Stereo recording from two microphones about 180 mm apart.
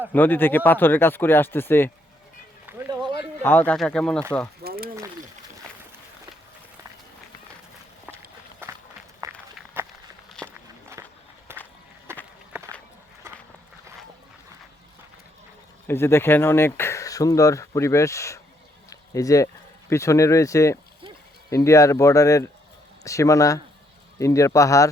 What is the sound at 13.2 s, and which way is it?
Clip-clop, 15° right (ahead or behind).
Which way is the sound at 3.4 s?
10° left (ahead or behind).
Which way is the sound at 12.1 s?
10° right (ahead or behind).